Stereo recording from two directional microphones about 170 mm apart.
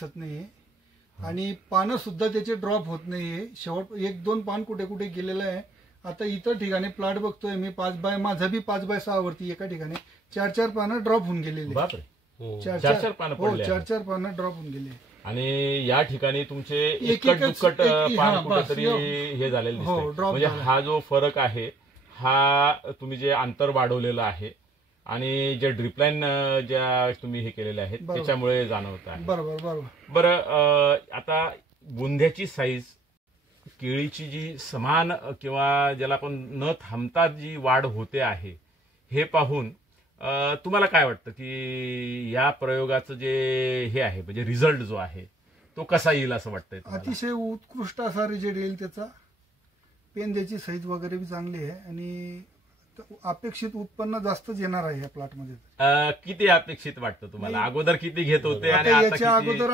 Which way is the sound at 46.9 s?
20° right (ahead or behind).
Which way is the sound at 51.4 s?
35° right (ahead or behind).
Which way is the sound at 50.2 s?
20° right (ahead or behind).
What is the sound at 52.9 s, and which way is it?
Speech, 15° right (ahead or behind).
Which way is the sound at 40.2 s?
5° right (ahead or behind).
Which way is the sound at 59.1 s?
15° right (ahead or behind).